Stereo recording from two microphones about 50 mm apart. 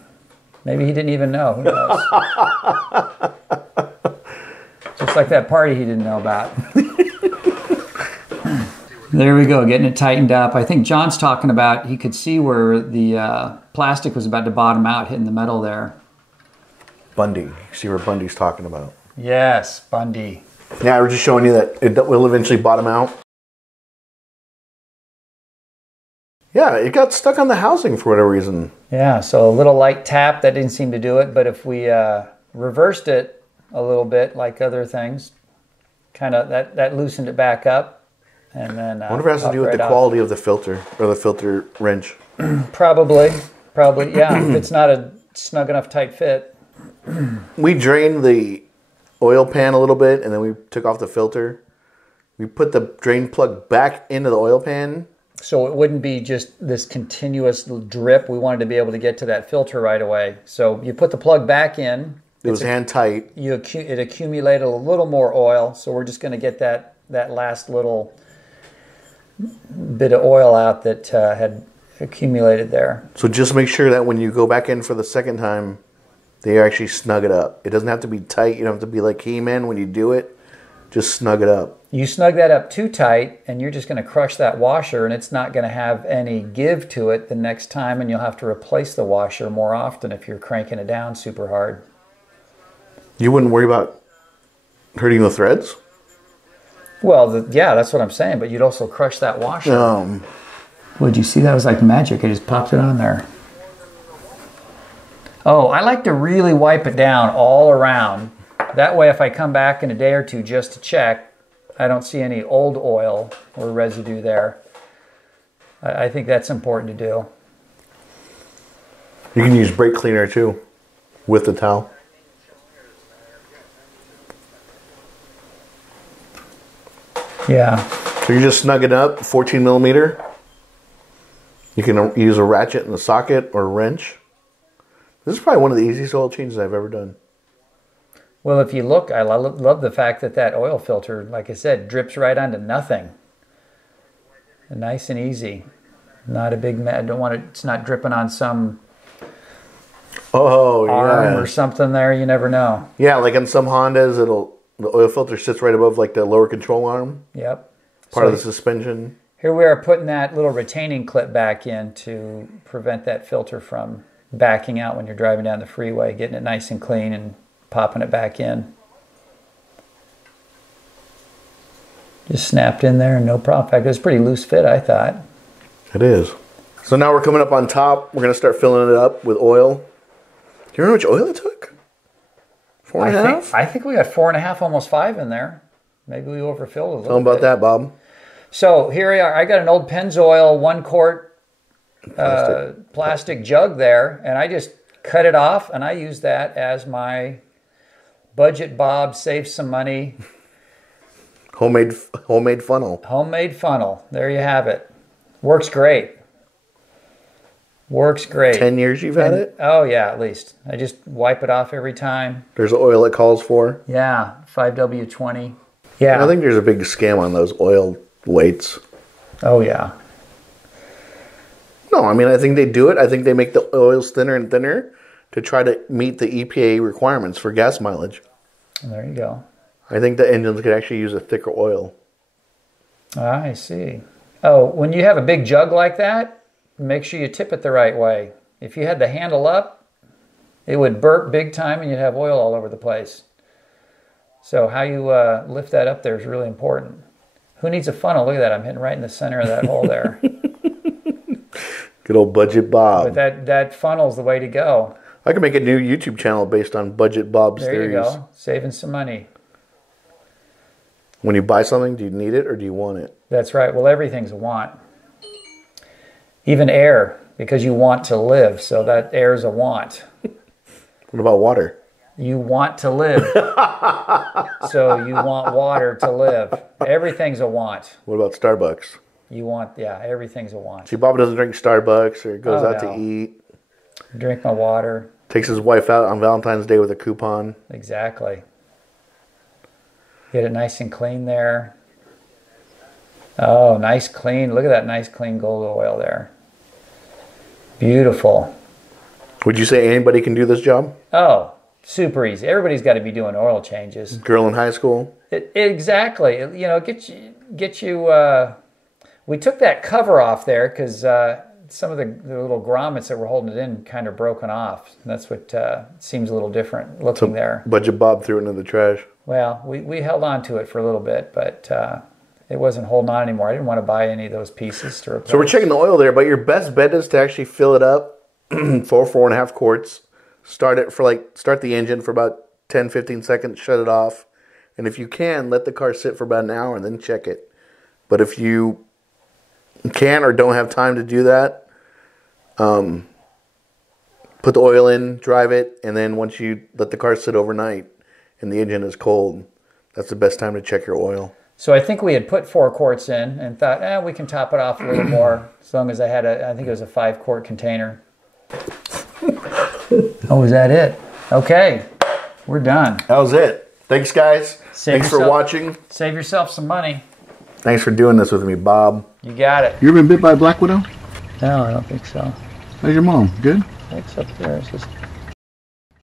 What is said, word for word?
Maybe he didn't even know. Who knows? Just like that party he didn't know about. There we go, getting it tightened up. I think John's talking about, he could see where the uh, plastic was about to bottom out, hitting the metal there. Bundy. See where Bundy's talking about. Yes, Bundy. Yeah, we're just showing you that it will eventually bottom out. Yeah, it got stuck on the housing for whatever reason. Yeah, so a little light tap, that didn't seem to do it, but if we uh, reversed it a little bit like other things, kind of that, that loosened it back up. And then, uh, I wonder if it has to do with right the quality off. of the filter or the filter wrench. Probably, probably, yeah. If it's not a snug enough tight fit. We drained the oil pan a little bit, and then we took off the filter. We put the drain plug back into the oil pan. So it wouldn't be just this continuous drip. We wanted to be able to get to that filter right away. So you put the plug back in. It was hand tight. You accu it accumulated a little more oil, so we're just going to get that that last little bit of oil out that uh, had accumulated there. So just make sure that when you go back in for the second time, they actually snug it up. It doesn't have to be tight. You don't have to be like He-Man when you do it. Just snug it up. You snug that up too tight, and you're just going to crush that washer, and it's not going to have any give to it the next time, and you'll have to replace the washer more often if you're cranking it down super hard. You wouldn't worry about hurting the threads? Well, the, yeah, that's what I'm saying, but you'd also crush that washer. Um, Would you see that? It was like magic. I just popped it on there. Oh, I like to really wipe it down all around. That way, if I come back in a day or two just to check, I don't see any old oil or residue there. I, I think that's important to do. You can use brake cleaner too, with the towel. Yeah. So you just snug it up, fourteen millimeter. You can use a ratchet in the socket or a wrench. This is probably one of the easiest oil changes I've ever done. Well, if you look, I lo love the fact that that oil filter, like I said, drips right onto nothing. Nice and easy. Not a big, I don't want it, it's not dripping on some oh, arm yeah. or something there. You never know. Yeah, like on some Hondas, it'll, the oil filter sits right above like the lower control arm. Yep. Part so of the suspension. Here we are putting that little retaining clip back in to prevent that filter from backing out when you're driving down the freeway, getting it nice and clean and popping it back in. Just snapped in there and no problem. In fact, it was a pretty loose fit, I thought. It is. So now we're coming up on top. We're going to start filling it up with oil. Do you remember how much oil it took? Four and I a half? Think, I think we got four and a half, almost five in there. Maybe we overfilled a little bit. Tell them about that, Bob. So here we are. I got an old Pennzoil one quart uh, plastic. plastic jug there, and I just cut it off, and I use that as my budget Bob, save some money. Homemade homemade funnel. Homemade funnel. There you have it. Works great. Works great. Ten years you've had and, it? Oh, yeah, at least. I just wipe it off every time. There's oil it calls for? Yeah, five W twenty. Yeah. I think there's a big scam on those oil weights. Oh, yeah. No, I mean, I think they do it. I think they make the oils thinner and thinner to try to meet the E P A requirements for gas mileage. There you go. I think the engines could actually use a thicker oil. I see. Oh, when you have a big jug like that, make sure you tip it the right way. If you had the handle up, it would burp big time and you'd have oil all over the place. So how you uh, lift that up there is really important. Who needs a funnel? Look at that. I'm hitting right in the center of that hole there. Good old Budget Bob. But that, that funnel's the way to go. I could make a new YouTube channel based on Budget Bob's there theories. There you go. Saving some money. When you buy something, do you need it or do you want it? That's right. Well, everything's a want. Even air, because you want to live, so that air's a want. What about water? You want to live, so you want water to live. Everything's a want. What about Starbucks? You want, yeah, everything's a want. See, Bob doesn't drink Starbucks or goes oh, out no. to eat. Drink my water. Takes his wife out on Valentine's Day with a coupon. Exactly. Get it nice and clean there. Oh, nice clean. Look at that nice clean gold oil there. Beautiful. Would you say anybody can do this job? Oh, super easy. Everybody's got to be doing oil changes. Girl in high school? It, exactly. It, you know, get you, get you, uh, we took that cover off there because uh, some of the, the little grommets that were holding it in kind of broken off. That's what uh, seems a little different looking so there. Budget Bob threw it into the trash. Well, we, we held on to it for a little bit, but uh, it wasn't holding on anymore. I didn't want to buy any of those pieces to replace. So we're checking the oil there, but your best bet is to actually fill it up four, four and a half quarts. Start it for like, start the engine for about ten, fifteen seconds, shut it off. And if you can, let the car sit for about an hour and then check it. But if you can or don't have time to do that, um, put the oil in, drive it, and then once you let the car sit overnight and the engine is cold, that's the best time to check your oil. So I think we had put four quarts in and thought, eh, we can top it off a little more as long as I had a, I think it was a five quart container. Oh, is that it? Okay, we're done. That was it. Thanks, guys. Save Thanks yourself, for watching. Save yourself some money. Thanks for doing this with me, Bob. You got it. You ever been bit by a black widow? No, I don't think so. How's your mom? Good? Thanks up there. It's just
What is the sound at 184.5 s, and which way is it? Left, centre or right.
Speech, centre.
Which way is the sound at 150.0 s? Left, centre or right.
Right.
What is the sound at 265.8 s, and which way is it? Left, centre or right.
Speech, centre.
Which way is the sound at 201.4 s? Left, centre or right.
Centre.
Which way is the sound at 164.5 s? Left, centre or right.
Centre.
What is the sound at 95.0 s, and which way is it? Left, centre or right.
Speech, centre.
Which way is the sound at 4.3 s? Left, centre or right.
Right.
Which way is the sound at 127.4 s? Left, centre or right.
Centre.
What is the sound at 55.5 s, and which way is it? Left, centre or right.
Speech, centre.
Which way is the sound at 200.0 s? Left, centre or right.
Centre.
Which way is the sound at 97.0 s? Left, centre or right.
Centre.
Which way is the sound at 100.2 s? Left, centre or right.
Right.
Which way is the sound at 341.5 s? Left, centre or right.
Centre.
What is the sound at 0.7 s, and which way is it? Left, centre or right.
Speech, centre.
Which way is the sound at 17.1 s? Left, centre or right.
Centre.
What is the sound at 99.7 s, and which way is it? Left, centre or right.
Speech, centre.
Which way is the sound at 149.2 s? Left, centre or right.
Centre.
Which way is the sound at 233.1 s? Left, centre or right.
Centre.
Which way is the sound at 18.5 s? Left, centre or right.
Centre.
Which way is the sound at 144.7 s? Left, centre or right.
Centre.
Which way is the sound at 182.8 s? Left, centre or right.
Centre.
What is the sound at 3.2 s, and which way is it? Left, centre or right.
Snicker, right.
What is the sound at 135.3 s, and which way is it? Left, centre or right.
Speech, right.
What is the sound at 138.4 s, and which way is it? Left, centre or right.
Speech, centre.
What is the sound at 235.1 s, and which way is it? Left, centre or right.
Speech, centre.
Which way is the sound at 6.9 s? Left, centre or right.
Right.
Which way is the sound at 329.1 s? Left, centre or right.
Centre.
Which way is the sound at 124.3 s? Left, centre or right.
Right.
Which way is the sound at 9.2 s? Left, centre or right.
Centre.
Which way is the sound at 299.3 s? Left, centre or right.
Centre.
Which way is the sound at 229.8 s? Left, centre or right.
Centre.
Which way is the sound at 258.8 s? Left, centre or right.
Centre.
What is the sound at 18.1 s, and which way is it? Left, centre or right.
Speech, right.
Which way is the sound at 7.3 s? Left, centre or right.
Centre.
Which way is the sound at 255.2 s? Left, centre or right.
Centre.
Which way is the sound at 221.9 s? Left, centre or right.
Centre.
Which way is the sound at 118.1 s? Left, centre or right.
Right.